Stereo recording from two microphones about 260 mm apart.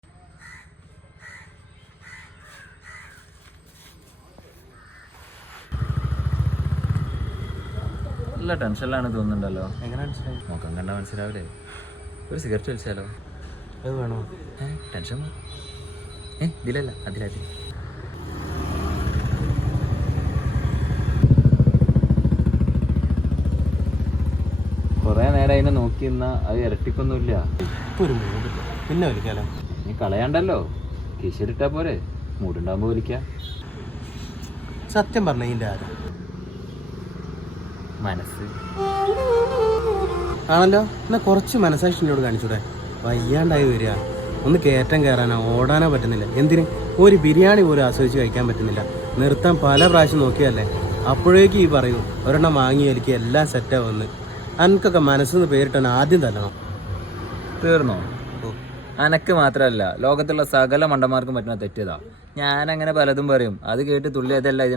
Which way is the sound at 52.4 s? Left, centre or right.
Centre.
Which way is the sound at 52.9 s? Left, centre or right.
Centre.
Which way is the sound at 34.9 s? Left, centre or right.
Centre.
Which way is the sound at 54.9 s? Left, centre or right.
Centre.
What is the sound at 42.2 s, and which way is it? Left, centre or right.
Speech, centre.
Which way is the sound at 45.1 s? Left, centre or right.
Centre.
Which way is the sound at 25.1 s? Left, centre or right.
Centre.